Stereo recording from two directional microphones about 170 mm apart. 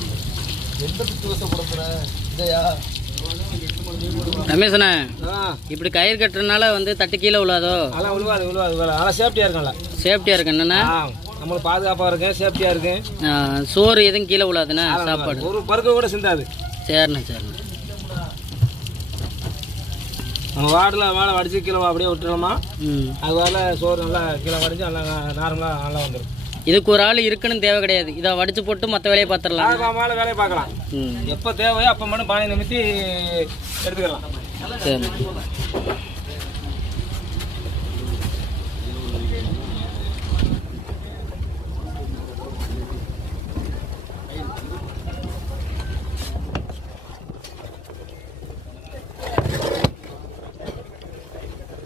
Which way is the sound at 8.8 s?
30° left (ahead or behind).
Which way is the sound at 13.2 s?
5° right (ahead or behind).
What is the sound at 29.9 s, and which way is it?
Speech, 10° left (ahead or behind).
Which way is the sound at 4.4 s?
5° right (ahead or behind).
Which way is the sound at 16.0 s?
10° left (ahead or behind).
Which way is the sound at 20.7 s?
Centre (ahead or behind).